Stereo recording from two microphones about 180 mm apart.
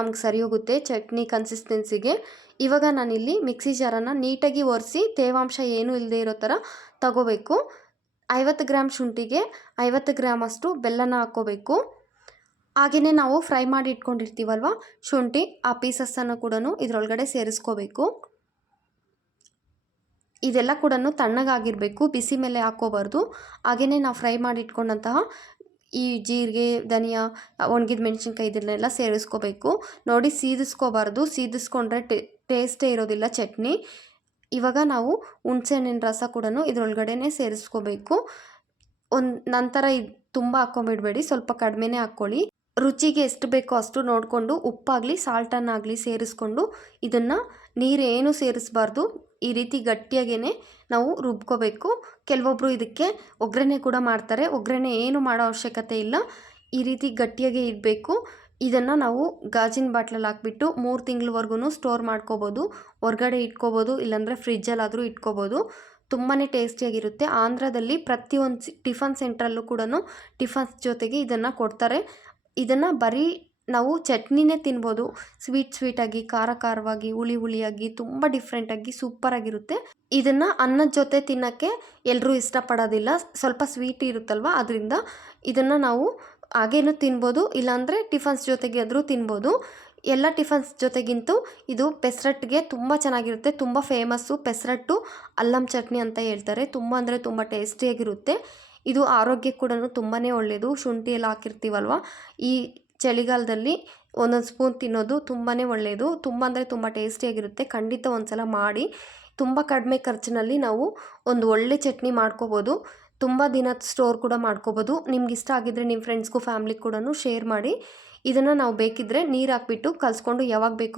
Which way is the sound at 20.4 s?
20° right (ahead or behind).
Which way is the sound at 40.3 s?
20° right (ahead or behind).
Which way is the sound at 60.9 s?
15° right (ahead or behind).